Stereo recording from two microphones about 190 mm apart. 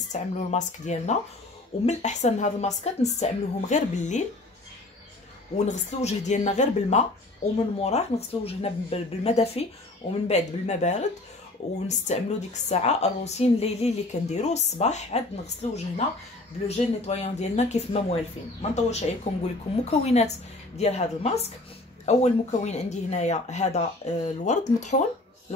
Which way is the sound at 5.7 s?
35° left (ahead or behind).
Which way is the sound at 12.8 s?
35° left (ahead or behind).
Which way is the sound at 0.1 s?
40° left (ahead or behind).